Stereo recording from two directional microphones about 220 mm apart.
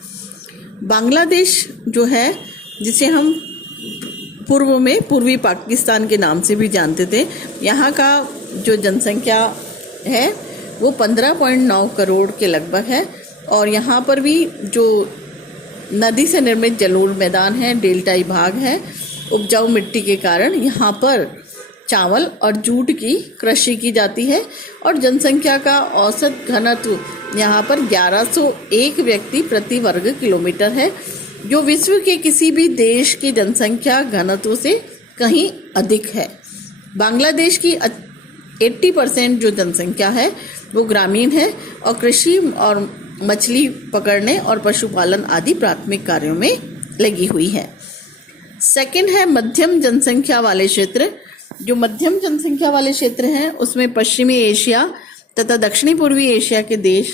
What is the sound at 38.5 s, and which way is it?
A woman's voice, 40° left (ahead or behind).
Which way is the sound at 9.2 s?
30° left (ahead or behind).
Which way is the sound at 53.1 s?
45° left (ahead or behind).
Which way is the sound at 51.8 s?
20° left (ahead or behind).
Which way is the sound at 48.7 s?
45° left (ahead or behind).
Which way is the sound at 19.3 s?
40° left (ahead or behind).